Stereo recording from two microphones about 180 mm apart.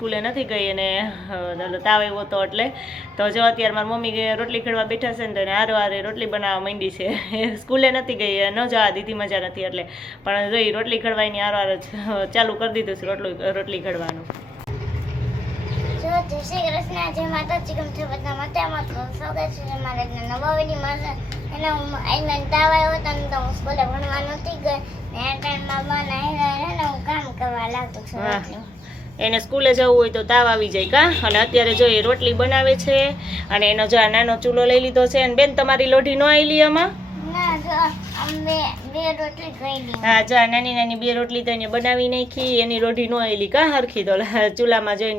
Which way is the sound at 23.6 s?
5° right (ahead or behind).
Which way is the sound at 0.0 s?
Centre (ahead or behind).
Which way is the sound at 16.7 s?
Centre (ahead or behind).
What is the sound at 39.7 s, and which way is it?
A child's voice, 5° right (ahead or behind).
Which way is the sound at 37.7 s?
15° left (ahead or behind).